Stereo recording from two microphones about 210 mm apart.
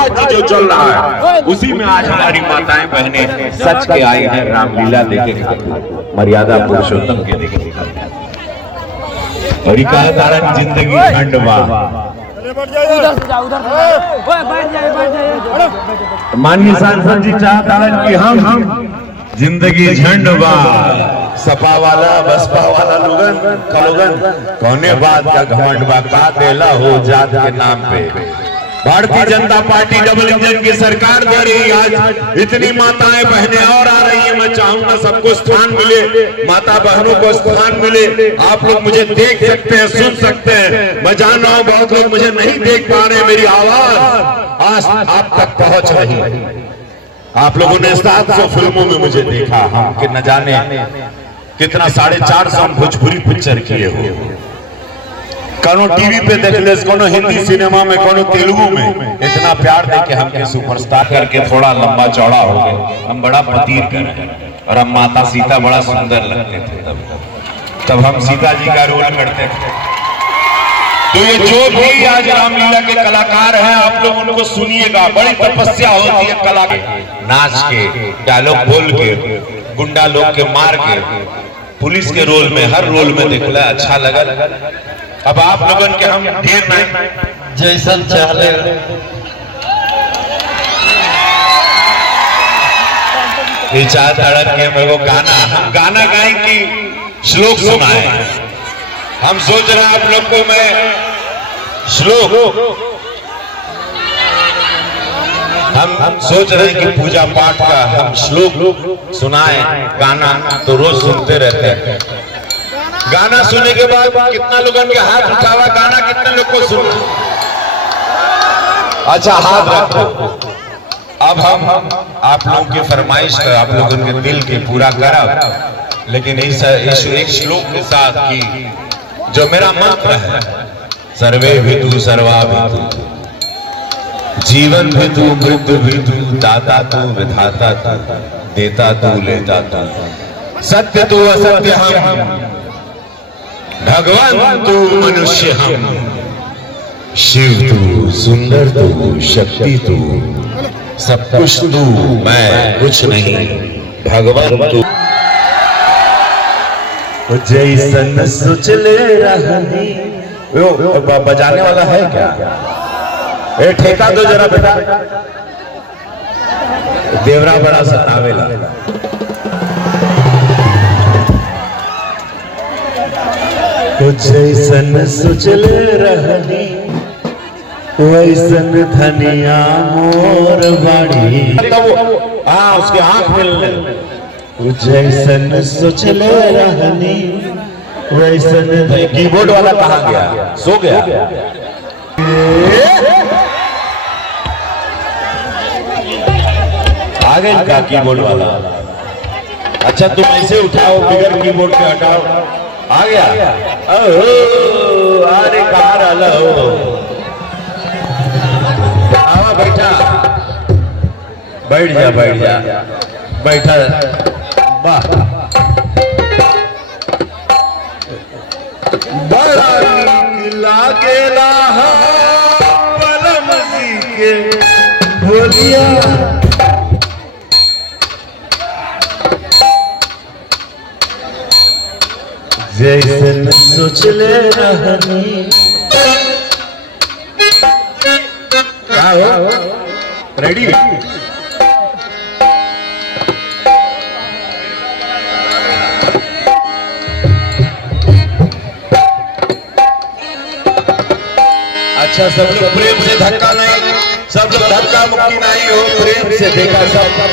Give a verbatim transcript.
जो चल रहा है उसी में आज हमारी माताएं बहनें सच के आई हैं रामलीला देखे खातिर, मर्यादा पुरुषोत्तम के देखे खातिर। और कहा तारा जिंदगी खंडवा माननीय सांसद जी चाहता है कि हम जिंदगी झंडवा सपा वाला बसपा वाला लोगन कलोगन कौने बात का घमंडवा का देला हो जात के नाम पे। Bharatiya Janata party double engine की सरकार दे रही, आज इतनी माताएं बहनें और आ रही हैं। मैं चाहूंगा सबको स्थान मिले, माता बहनों को स्थान मिले। आप लोग मुझे देख सकते हैं, सुन सकते हैं। मैं जान रहा हूं बहुत लोग मुझे नहीं देख पा रहे, मेरी आवाज आज आप तक पहुंच रही है। आप लोगों ने सात सौ फिल्मों में मुझे देखा, हम कि न जाने कितना साढ़े चार सौ भोजपुरी पिक्चर किए हो, कोनो टीवी पे देख ले, कोनो हिंदी सिनेमा में, कोनो तेलुगु में। इतना प्यार दे के हमके सुपरस्टार करके थोड़ा लंबा चौड़ा हो गए, हम बड़ा पतीर कर रहे हैं। और हम माता सीता बड़ा सुंदर लगते थे तब तब हम सीता जी का रोल करते थे। तो ये जो भी आज रामलीला के कलाकार हैं, आप लोग उनको सुनिएगा। बड़ी तपस्या होती है कला के, नाच के, डायलॉग बोल के, गुंडा लोग के मार के, पुलिस के रोल में, हर रोल में देखला अच्छा लगा। अब आप लोगन के हम ढेर नहीं जैसन चाहले चाहत के मेरे को गाना गाना गाए की श्लोक सुनाए। हम सोच रहे हैं आप लोग को मैं श्लोक हम हम सोच रहे हैं कि पूजा पाठ का हम श्लोक सुनाए। गाना तो रोज सुनते रहते हैं। गाना सुनने के बाद कितना लोगों के हाथ उठावा, गाना कितने लोग को सुना? अच्छा हाथ रखो। अब हम आप लोगों की फरमाइश कर आप लोगों के दिल के पूरा करब, लेकिन इस एक श्लोक के साथ की जो मेरा मंत्र है, सर्वे भी तू सर्वा भी तू, जीवन भी तू मृत्यु भी तू, दाता तू विधाता तू, देता तू लेता तू, सत्य तू असत्य हम, भगवान तू मनुष्य हम, शिव तू सुंदर तू, शक्ति तू, सब कुछ तू, मैं कुछ नहीं, भगवान तू। जैसन सोचले रहनी। वो बजाने वाला है क्या? ए ठेका दो जरा बेटा, देवरा बड़ा सतावेला। जैसन सोचले रहनी वैसन धनिया मोर बाड़ी। हाँ उसके आंख मिलने। जैसन सोचले रहनी वैसन। कीबोर्ड वाला कहाँ गया? सो गया। आ गए का कीबोर्ड वाला? अच्छा तुम ऐसे उठाओ, बिगर कीबोर्ड पे हटाओ। आ गया? अरे कहाँ रहा हो? आवा बैठा, बैठ जा बैठ जा बैठा। वाह बड़ा लागेला पलम सी के बोलिया। जैसन सोचले रहनी। क्या हो? रेडी? अच्छा सब लोग प्रेम से धक्का नहीं, सब लोग धक्का मुक्की नहीं हो, प्रेम से देखा सब।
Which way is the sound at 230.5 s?
55° right (ahead or behind).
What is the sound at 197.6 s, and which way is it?
A man's voice, 55° right (ahead or behind).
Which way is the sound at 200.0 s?
55° right (ahead or behind).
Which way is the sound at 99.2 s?
50° right (ahead or behind).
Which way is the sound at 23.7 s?
50° right (ahead or behind).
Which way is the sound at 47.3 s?
45° right (ahead or behind).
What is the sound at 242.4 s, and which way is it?
Music, 50° right (ahead or behind).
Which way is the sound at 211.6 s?
55° right (ahead or behind).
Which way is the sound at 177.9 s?
50° right (ahead or behind).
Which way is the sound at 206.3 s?
35° right (ahead or behind).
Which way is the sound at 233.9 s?
55° right (ahead or behind).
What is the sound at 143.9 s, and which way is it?
A man's voice, 50° right (ahead or behind).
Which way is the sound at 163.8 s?
50° right (ahead or behind).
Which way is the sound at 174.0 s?
50° right (ahead or behind).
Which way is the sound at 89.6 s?
45° right (ahead or behind).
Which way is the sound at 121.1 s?
50° right (ahead or behind).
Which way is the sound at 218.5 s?
55° right (ahead or behind).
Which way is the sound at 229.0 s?
55° right (ahead or behind).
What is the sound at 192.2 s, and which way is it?
Vehicle, 55° right (ahead or behind).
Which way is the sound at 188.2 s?
55° right (ahead or behind).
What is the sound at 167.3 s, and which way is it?
Speech, 50° right (ahead or behind).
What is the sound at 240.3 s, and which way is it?
Speech, 55° right (ahead or behind).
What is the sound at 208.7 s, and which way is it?
Music, 55° right (ahead or behind).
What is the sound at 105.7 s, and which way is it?
A man's voice, 50° right (ahead or behind).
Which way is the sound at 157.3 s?
50° right (ahead or behind).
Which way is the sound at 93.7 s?
50° right (ahead or behind).